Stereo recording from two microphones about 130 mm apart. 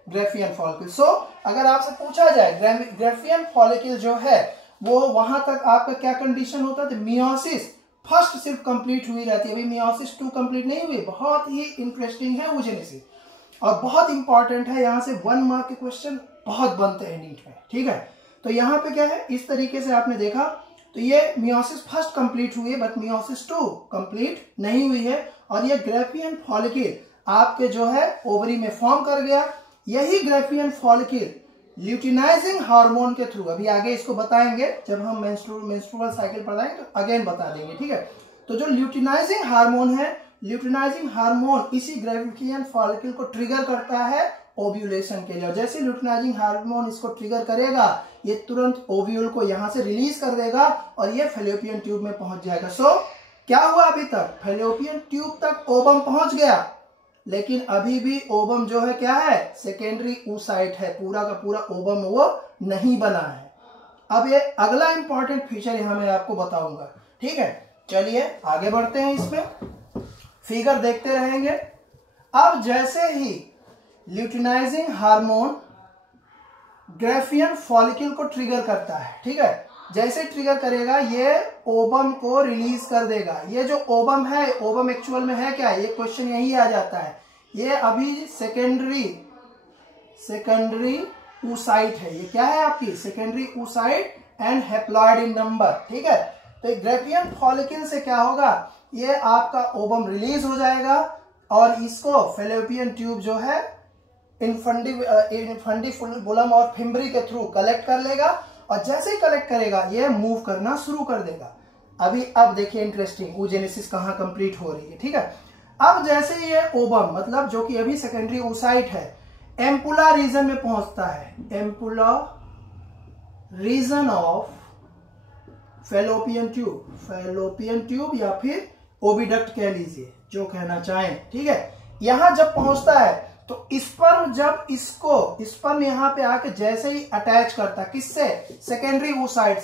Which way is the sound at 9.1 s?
40° right (ahead or behind).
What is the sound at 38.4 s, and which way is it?
A woman's voice, 35° right (ahead or behind).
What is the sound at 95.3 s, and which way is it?
Speech, 45° right (ahead or behind).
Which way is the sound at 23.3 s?
35° right (ahead or behind).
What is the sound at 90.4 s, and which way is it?
Speech, 25° right (ahead or behind).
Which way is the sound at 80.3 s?
20° right (ahead or behind).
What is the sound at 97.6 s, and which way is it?
A woman's voice, 15° right (ahead or behind).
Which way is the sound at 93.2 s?
20° right (ahead or behind).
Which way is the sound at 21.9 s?
35° right (ahead or behind).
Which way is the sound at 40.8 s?
45° right (ahead or behind).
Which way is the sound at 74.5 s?
20° right (ahead or behind).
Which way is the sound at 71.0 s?
15° right (ahead or behind).